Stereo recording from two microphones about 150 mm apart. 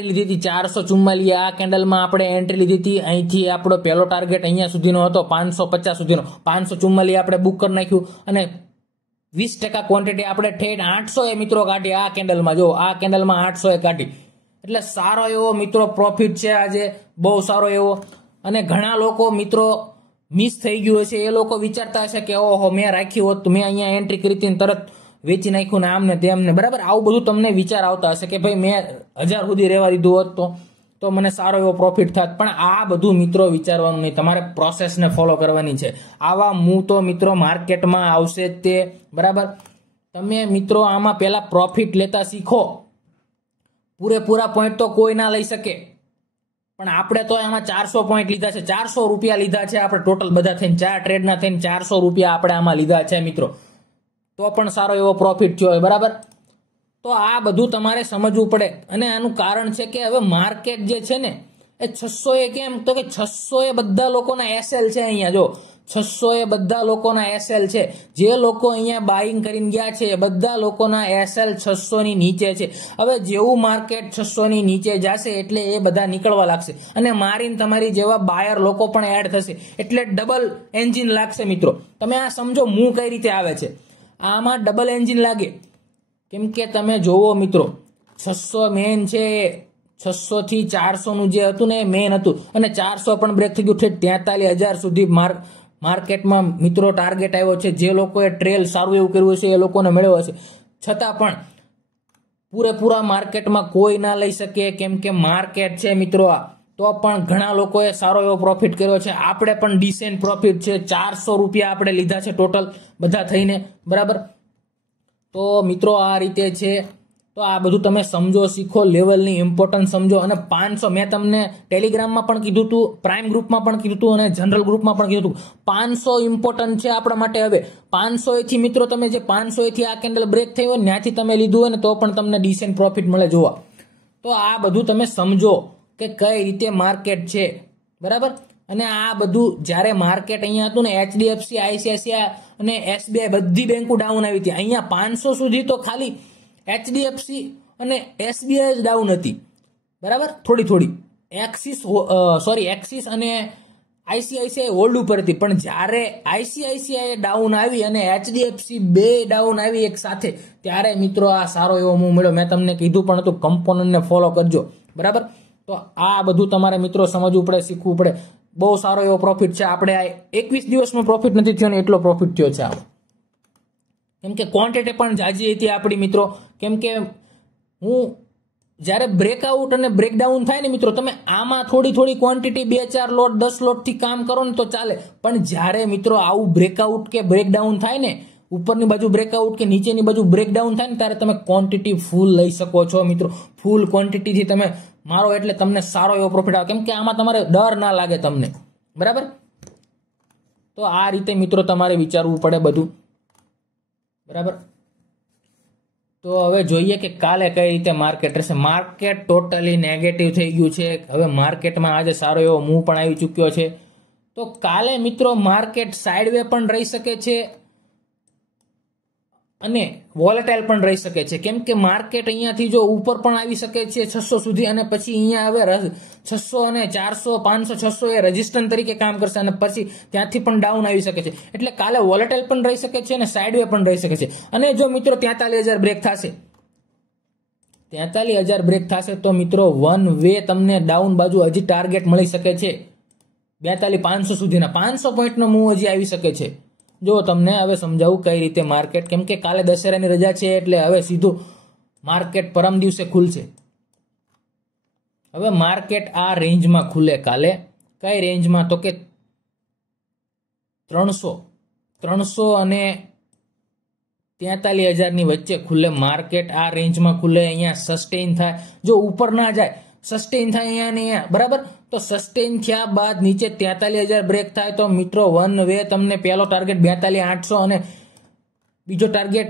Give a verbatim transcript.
લીધી હતી ચારસો ચુમ્માલીસ આ કેન્ડલમાં આપણે એન્ટ્રી લીધી હતી અહીંથી આપણો પહેલો ટાર્ગેટ અહીંયા સુધીનો હતો પાંચસો પચાસ સુધીનો પાંચસો ચુમ્માલીસ આપણે બુક કરી નાખ્યું અને વીસ ટકા ક્વોન્ટિટી આપણે ઠેઠ આઠસો એ મિત્રો કાઢી આ કેન્ડલમાં જો આ કેન્ડલમાં આઠસો એ કાઢી એટલે સારો એવો મિત્રો પ્રોફિટ છે આજે બહુ સારો એવો અને ઘણા લોકો મિત્રો મિસ થઈ ગયું હશે એ લોકો વિચારતા હશે કે ઓહો મેં રાખ્યું હોત મેં અહીંયા એન્ટ્રી કરી હતી તરત વેચી નાખ્યું ને આમ ને તેમ ને બરાબર આવું બધું તમને વિચાર આવતા હશે કે ભાઈ મેં હજાર સુધી રહેવા દીધું હોત તો તો મને સારો એવો પ્રોફિટ થાત પણ આ બધું મિત્રો વિચારવાનું નહીં તમારે પ્રોસેસને ફોલો કરવાની છે આવા મૂવ તો મિત્રો માર્કેટમાં આવશે જ તે બરાબર તમે મિત્રો આમાં પહેલા પ્રોફિટ લેતા શીખો પૂરેપૂરા પોઈન્ટ તો કોઈ ના લઈ શકે પણ આપણે તો આમાં ચારસો પોઈન્ટ લીધા છે ચારસો રૂપિયા લીધા છે આપણે ટોટલ બધા થઈને ચાર ટ્રેડના થઈને ચારસો રૂપિયા આપણે આમાં લીધા છે મિત્રો તો પણ સારો એવો પ્રોફિટ થયો હોય બરાબર તો આ બધું તમારે સમજવું પડે અને આનું કારણ છે કે હવે માર્કેટ જે છે ને એ છસો એ કેમ તો કે છસો એ બધા લોકોના એસએલ છે અહીંયા જો છસો એ બધા લોકોના એસએલ છે જે લોકો અહીંયા બાઇંગ કરીને ગયા છે બધા લોકોના એસએલ છસો ની નીચે છે હવે જેવું માર્કેટ છસો ની નીચે જશે એટલે એ બધા નીકળવા લાગશે અને મારીને તમારી જેવા બાયર લોકો પણ એડ થશે એટલે ડબલ એન્જિન લાગશે મિત્રો તમે આ સમજો મૂવ કઈ રીતે આવે છે આમાં ડબલ એન્જિન લાગે કેમ કે તમે જોવો મિત્રો છસો મેન છે છસો થી ચારસો નું જે હતું ને મેન હતું અને ચારસો પણ બ્રેક થઈ ગયું છે તેતાલીસ હજાર સુધી માર્ક માર્કેટમાં મિત્રો ટાર્ગેટ આવ્યો છે જે લોકોએ ટ્રેલ સારું એવું કર્યું છે એ લોકોને મળ્યો હશે છતાં પણ પૂરેપૂરા માર્કેટમાં કોઈ ના લઈ શકે કેમ કે માર્કેટ છે મિત્રો આ તો પણ ઘણા લોકોએ સારો એવો પ્રોફિટ કર્યો છે આપણે પણ ડિસેન્ટ પ્રોફિટ છે ચારસો રૂપિયા આપણે લીધા છે ટોટલ બધા થઈને બરાબર તો મિત્રો આ રીતે છે તો આ બધું તમે સમજો શીખો લેવલની ઇમ્પોર્ટન્સ સમજો અને પાંચસો મેં તમને ટેલિગ્રામમાં પણ કીધું હતું પ્રાઇમ ગ્રુપમાં પણ કીધું હતું અને જનરલ ગ્રુપમાં પણ કીધું હતું પાંચસો ઇમ્પોર્ટન્ટ છે આપણા માટે હવે પાંચસો થી મિત્રો તમે જે પાંચસો થી આ કેન્ડલ બ્રેક થઈ હોય ત્યાંથી તમે લીધું હોય ને તો પણ તમને ડિસેન્ટ પ્રોફિટ મળે જોવા તો આ બધું તમે સમજો કે કઈ રીતે માર્કેટ છે બરાબર અને આ બધું જ્યારે માર્કેટ અહીંયા હતું ને એચડીએફસી આઈસીઆઈસીઆઈ અને એસબીઆઈ બધી બેંકો ડાઉન આવી હતી અહીંયા પાંચસો સુધી તો ખાલી એચડીએફસી અને એસબીઆઈ જ ડાઉન હતી બરાબર થોડી થોડી એક્સિસ સોરી એક્સિસ અને આઈસીઆઈસીઆઈ હોલ્ડ ઉપર હતી પણ જ્યારે આઈસીઆઈસીઆઈ ડાઉન આવી અને એચડીએફસી બે ડાઉન આવી એક સાથે ત્યારે મિત્રો આ સારો એવો મૂવ મળ્યો મેં તમને કીધું પણ હતું કમ્પોનન્ટને ફોલો કરજો બરાબર તો આ બધું તમારે મિત્રો સમજવું પડે શીખવું પડે બહુ સારો એવો પ્રોફિટ છે આપણે આ એકવીસ દિવસનો પ્રોફિટ નથી થયો ને એટલો પ્રોફિટ થયો છે આમાં કેમ કે ક્વોન્ટિટી પણ જાજી હતી આપણી મિત્રો કેમ કે હું જ્યારે બ્રેકઆઉટ અને બ્રેકડાઉન થાય ને મિત્રો તમે આમાં થોડી થોડી ક્વોન્ટિટી બે ચાર લોટ દસ લોટ થી કામ કરો ને તો ચાલે પણ જ્યારે મિત્રો આવું બ્રેકઆઉટ કે બ્રેકડાઉન થાય ને ઉપરની બાજુ બ્રેકઆઉટ કે નીચેની બાજુ બ્રેકડાઉન થાય ને ત્યારે તમે ક્વોન્ટિટી ફૂલ લઈ શકો છો મિત્રો ફૂલ ક્વોન્ટિટીથી તમે મારો એટલે તમને સારો એવો પ્રોફિટ આવે કેમ કે આમાં તમારે ડર ના લાગે તમને બરાબર તો આ રીતે મિત્રો તમારે વિચારવું પડે બધું બરાબર તો હવે જોઈએ કે કાલે કઈ રીતે માર્કેટ રહેશે માર્કેટ ટોટલી નેગેટિવ થઈ ગયું છે હવે માર્કેટમાં આજે સારો એવો મૂવ પણ આવી ચૂક્યો છે તો કાલે મિત્રો માર્કેટ સાઇડવે પણ રહી શકે છે અને વોલેટાઇલ પણ રહી શકે છે કેમ કે માર્કેટ અહીંયાથી જો ઉપર પણ આવી શકે છે છસો સુધી અને પછી અહીંયા હવે છસો અને ચારસો પાંચસો છસો એ રેઝિસ્ટન્સ તરીકે કામ કરશે અને પછી ત્યાંથી પણ ડાઉન આવી શકે છે એટલે કાલે વોલેટાઇલ પણ રહી શકે છે અને સાઇડવે પણ રહી શકે છે અને જો મિત્રો તેતાલીસ હજાર બ્રેક થશે તેતાલીસ હજાર બ્રેક થશે તો મિત્રો વન વે તમને ડાઉન બાજુ હજી ટાર્ગેટ મળી શકે છે બેતાલીસ પાંચસો સુધીના પાંચસો પોઈન્ટનો મૂવ હજી આવી શકે છે જો તમને હવે સમજાવું કઈ રીતે માર્કેટ કેમ કે કાલે દશેરાની રજા છે એટલે હવે સીધું માર્કેટ પરમ દિવસે ખુલશે હવે માર્કેટ આ રેન્જમાં ખુલે કાલે કઈ રેન્જમાં તો કે ત્રણસો ત્રણસો અને તેતાલીસ હજારની વચ્ચે ખુલે માર્કેટ આ રેન્જમાં ખુલે અહીંયા સસ્ટેઇન થાય જો ઉપર ના જાય સસ્ટેઇન થાય અહીંયા ને અહીંયા બરાબર તો સસ્ટેઇન થયા બાદ નીચે તેતાલીસ હજાર બ્રેક થાય તો મિત્રો વન વે તમને પહેલો ટાર્ગેટ બેતાલીસ આઠસો અને બીજો ટાર્ગેટ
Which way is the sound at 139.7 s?
55° left (ahead or behind).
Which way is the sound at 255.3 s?
50° left (ahead or behind).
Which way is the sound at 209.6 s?
65° left (ahead or behind).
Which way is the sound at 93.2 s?
40° left (ahead or behind).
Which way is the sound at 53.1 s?
55° left (ahead or behind).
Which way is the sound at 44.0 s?
50° left (ahead or behind).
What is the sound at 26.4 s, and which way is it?
Speech, 75° left (ahead or behind).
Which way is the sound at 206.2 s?
55° left (ahead or behind).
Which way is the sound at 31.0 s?
50° left (ahead or behind).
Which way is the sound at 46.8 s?
60° left (ahead or behind).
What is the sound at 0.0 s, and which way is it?
Speech, 35° left (ahead or behind).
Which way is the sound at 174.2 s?
50° left (ahead or behind).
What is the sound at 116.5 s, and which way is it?
A man's voice, 65° left (ahead or behind).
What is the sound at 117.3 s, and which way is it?
Speech, 50° left (ahead or behind).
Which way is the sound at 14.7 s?
60° left (ahead or behind).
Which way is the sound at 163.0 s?
45° left (ahead or behind).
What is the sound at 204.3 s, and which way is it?
Speech, 55° left (ahead or behind).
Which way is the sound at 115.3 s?
40° left (ahead or behind).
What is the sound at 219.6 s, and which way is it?
Speech, 50° left (ahead or behind).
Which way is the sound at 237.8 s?
50° left (ahead or behind).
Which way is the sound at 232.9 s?
55° left (ahead or behind).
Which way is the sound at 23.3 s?
50° left (ahead or behind).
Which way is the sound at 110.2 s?
45° left (ahead or behind).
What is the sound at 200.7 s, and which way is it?
Speech, 55° left (ahead or behind).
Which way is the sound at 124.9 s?
45° left (ahead or behind).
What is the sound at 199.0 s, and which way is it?
Speech, 65° left (ahead or behind).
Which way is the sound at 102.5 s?
55° left (ahead or behind).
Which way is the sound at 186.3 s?
50° left (ahead or behind).